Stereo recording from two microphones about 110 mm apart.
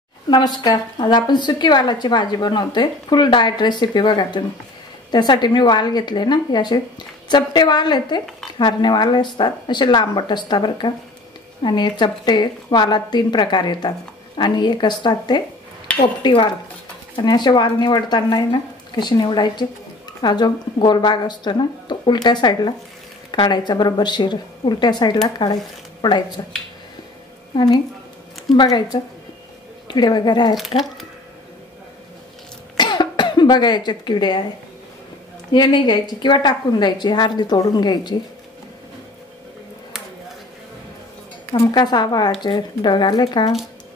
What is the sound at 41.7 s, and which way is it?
A woman's voice, 40° left (ahead or behind).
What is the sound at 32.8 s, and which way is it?
Cough, 45° left (ahead or behind).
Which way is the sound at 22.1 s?
40° left (ahead or behind).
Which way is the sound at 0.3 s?
40° left (ahead or behind).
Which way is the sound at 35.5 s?
40° left (ahead or behind).